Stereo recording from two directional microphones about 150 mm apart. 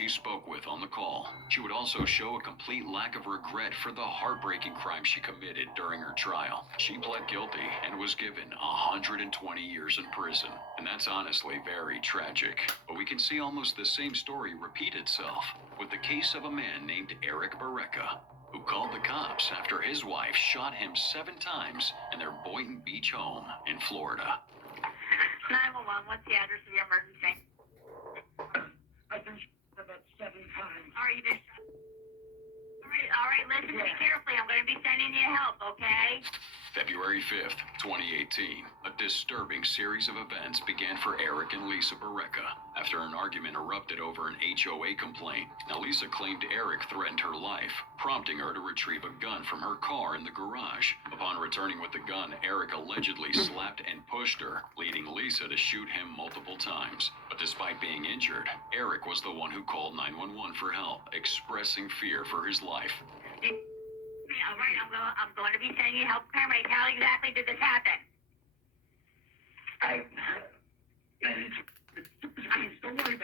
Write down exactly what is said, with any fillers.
he spoke with on the call. She would also show a complete lack of regret for the heartbreaking crime she committed during her trial. She pled guilty and was given one hundred twenty years in prison. And that's honestly very tragic. But we can see almost the same story repeat itself with the case of a man named Eric Barreca, who called the cops after his wife shot him seven times in their Boynton Beach home in Florida. nine one one, what's the address of your emergency? I've been shot about seven times. All right, you been shot. All right, all right, listen to me carefully. I'm going to be sending you help, okay? February fifth, twenty eighteen, a disturbing series of events began for Eric and Lisa Barreca after an argument erupted over an H O A complaint. Now, Lisa claimed Eric threatened her life, prompting her to retrieve a gun from her car in the garage. Upon returning with the gun, Eric allegedly slapped and pushed her, leading Lisa to shoot him multiple times. But despite being injured, Eric was the one who called nine one one for help, expressing fear for his life. All right, I'm going, I'm going to be sending you help. Paramedic, how exactly did this happen? I... Don't worry about it.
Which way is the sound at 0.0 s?
35° right (ahead or behind).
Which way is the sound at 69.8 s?
35° right (ahead or behind).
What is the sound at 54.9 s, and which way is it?
Speech, 40° right (ahead or behind).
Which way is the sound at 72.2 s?
35° right (ahead or behind).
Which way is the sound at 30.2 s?
35° right (ahead or behind).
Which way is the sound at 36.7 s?
35° right (ahead or behind).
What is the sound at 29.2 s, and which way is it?
Speech, 40° right (ahead or behind).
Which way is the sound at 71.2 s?
35° right (ahead or behind).